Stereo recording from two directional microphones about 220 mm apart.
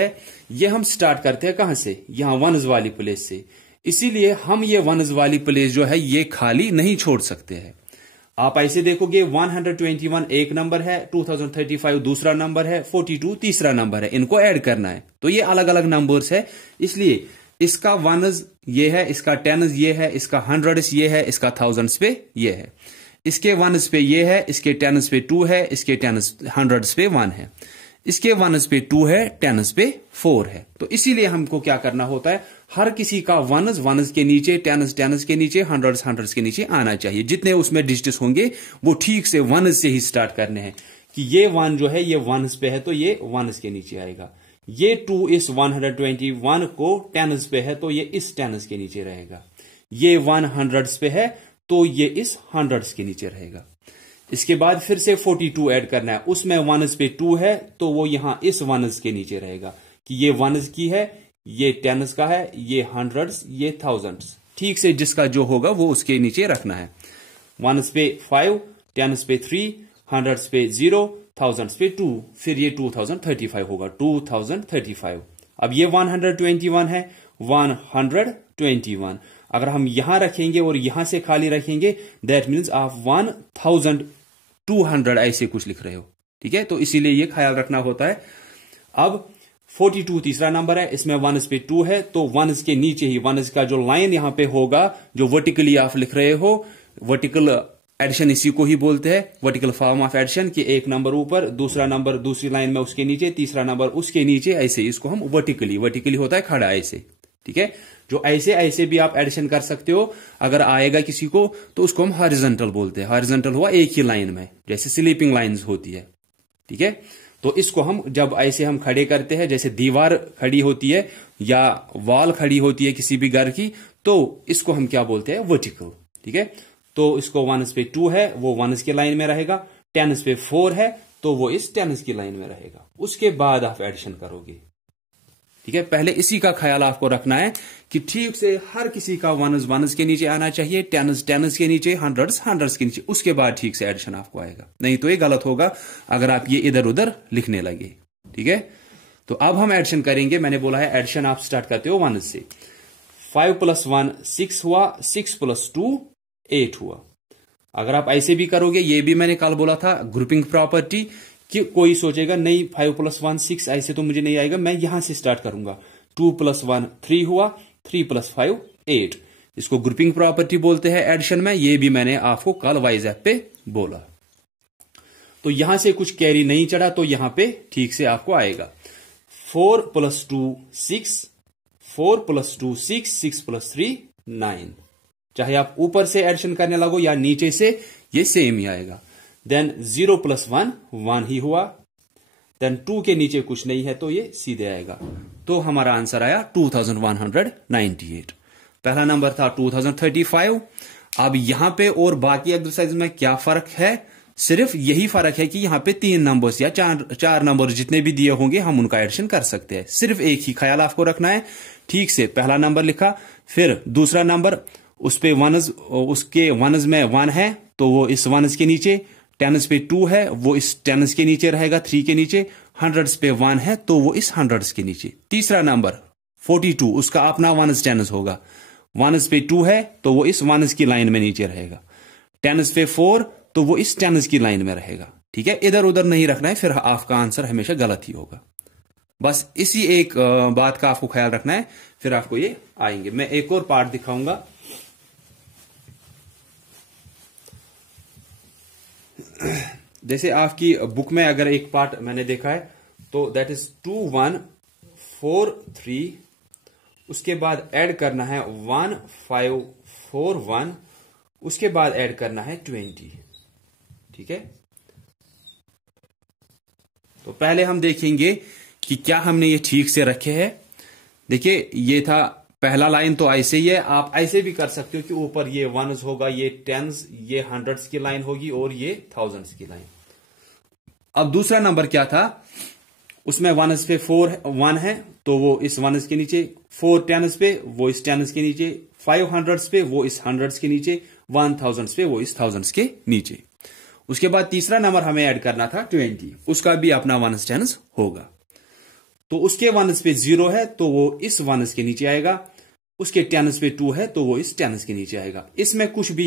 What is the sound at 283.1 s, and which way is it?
Speech, 40° right (ahead or behind).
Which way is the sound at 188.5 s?
40° right (ahead or behind).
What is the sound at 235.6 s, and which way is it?
Speech, 40° right (ahead or behind).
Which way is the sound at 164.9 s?
30° right (ahead or behind).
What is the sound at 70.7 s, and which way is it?
Speech, 35° right (ahead or behind).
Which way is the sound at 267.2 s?
40° right (ahead or behind).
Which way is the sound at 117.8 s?
35° right (ahead or behind).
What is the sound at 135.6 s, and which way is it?
Speech, 40° right (ahead or behind).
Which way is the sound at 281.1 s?
45° right (ahead or behind).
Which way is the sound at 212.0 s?
40° right (ahead or behind).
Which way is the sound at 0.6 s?
45° right (ahead or behind).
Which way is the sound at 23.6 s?
45° right (ahead or behind).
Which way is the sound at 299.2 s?
40° right (ahead or behind).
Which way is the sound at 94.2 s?
35° right (ahead or behind).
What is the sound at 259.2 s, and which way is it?
Speech, 35° right (ahead or behind).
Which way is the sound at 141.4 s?
40° right (ahead or behind).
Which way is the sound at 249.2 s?
40° right (ahead or behind).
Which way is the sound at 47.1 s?
35° right (ahead or behind).